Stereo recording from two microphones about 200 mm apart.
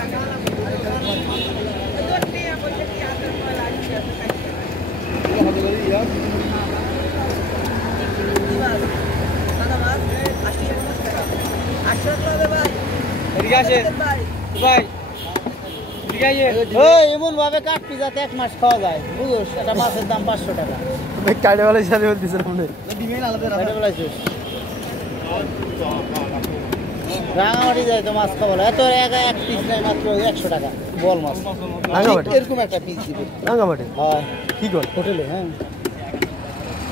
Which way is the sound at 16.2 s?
45° left (ahead or behind).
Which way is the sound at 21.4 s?
15° right (ahead or behind).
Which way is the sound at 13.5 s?
50° left (ahead or behind).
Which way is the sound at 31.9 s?
Centre (ahead or behind).